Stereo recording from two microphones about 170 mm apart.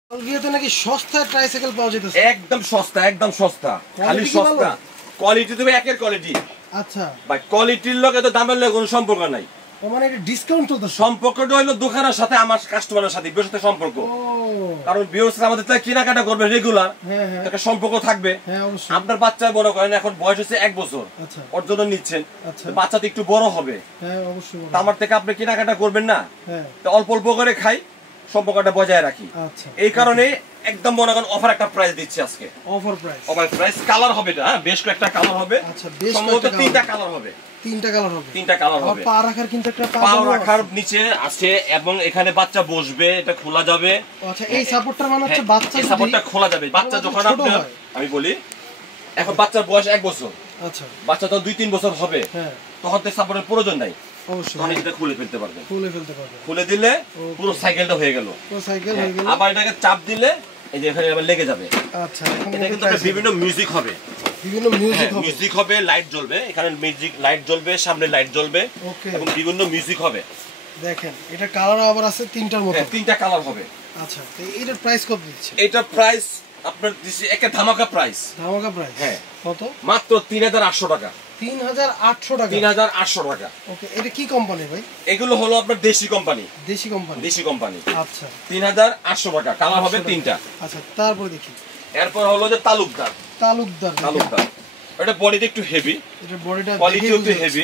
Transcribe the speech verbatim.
আলগিয়াতে নাকি সস্তা ট্রাইসাইকেল পাওয়া যাচ্ছে একদম সস্তা একদম সস্তা খালি সস্তা কোয়ালিটি তো একের কোয়ালিটি আচ্ছা ভাই কোয়ালিটির লগে তো দামের লগে কোনো সম্পর্ক নাই মানে এটা ডিসকাউন্ট তো সম্পর্কটা হলো দোকানের সাথে আমার কাস্টমারের সাথে বিশেষ সম্পর্ক কারণ ভিউয়ার্স আমাদের তো কেনাকাটা করবে রেগুলার একটা সম্পর্ক থাকবে আপনার বাচ্চা বড় করেন এখন বয়স হচ্ছে এক বছর ওর জন্য নিচ্ছেন বাচ্চা তো একটু বড় হবে হ্যাঁ অবশ্যই আমার থেকে আপনি কেনাকাটা করবেন না তো অল্প অল্প করে খাই সম্পর্কটা বজায় রাখি আচ্ছা এই কারণে একদম মনে করেন অফার একটা প্রাইস দিচ্ছি আজকে offer price offer price colour হবে না বেশ কয়েকটা কালার হবে আচ্ছা বেশ কয়েকটা তিনটা কালার হবে তিনটা কালার হবে তিনটা কালার হবে পা রাখার কিন্তু একটা পা রাখার নিচে আছে এবং এখানে বাচ্চা বসবে এটা খোলা যাবে আচ্ছা এই সাপোর্টটা মানে হচ্ছে বাচ্চা এই সাপোর্টটা খোলা যাবে বাচ্চা যখন আপনি আমি বলি এখন বাচ্চার বয়স এক বছর আচ্ছা বাচ্চা তো দুই তিন বছর হবে হ্যাঁ তখন তো সাপোর্টের প্রয়োজন নাই অবশ্যই তখন এটা খুলে ফেলতে পারবেন খুলে ফেলতে পারবেন খুলে দিলে পুরো সাইকেলটা হয়ে গেল পুরো সাইকেল হয়ে গেল আবার এটাকে চাপ দিলে এই যে এখানে আবার লেগে যাবে আচ্ছা এটা কিন্তু বিভিন্ন মিউজিক হবে বিভিন্ন মিউজিক হবে মিউজিক হবে লাইট জ্বলবে এখানে মিউজিক লাইট জ্বলবে সামনে লাইট জ্বলবে এবং বিভিন্ন মিউজিক হবে দেখেন এটা কালার আবার আছে তিনটার মতো তিনটা কালার হবে আচ্ছা তো এটার প্রাইস কত দিচ্ছে এটা প্রাইস আপনার দিছি একটা ধামাকা প্রাইস ধামাকা প্রাইস হ্যাঁ কত মাত্র তিন হাজার আটশো টাকা তিন হাজার আটশো টাকা তিন হাজার আটশো টাকা ওকে এটা কি কোম্পানি ভাই এগুলো হলো আপনার দেশি কোম্পানি দেশি কোম্পানি দেশি কোম্পানি আচ্ছা তিন হাজার আটশো টাকা কালার হবে তিনটা আচ্ছা তারপর দেখি এরপর হলো যে তালুকদার তালুকদার তালুকদার এটা বডিটা একটু হেভি এটা বডিটা কোয়ালিটি একটু হেভি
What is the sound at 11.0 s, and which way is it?
A man's voice, 5° left (ahead or behind).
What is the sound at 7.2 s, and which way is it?
A man's voice, 5° right (ahead or behind).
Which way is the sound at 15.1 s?
10° left (ahead or behind).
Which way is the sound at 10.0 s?
85° left.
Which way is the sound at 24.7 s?
5° left (ahead or behind).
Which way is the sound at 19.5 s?
5° left (ahead or behind).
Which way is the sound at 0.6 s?
65° left (ahead or behind).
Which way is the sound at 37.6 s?
60° left (ahead or behind).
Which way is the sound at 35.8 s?
70° left (ahead or behind).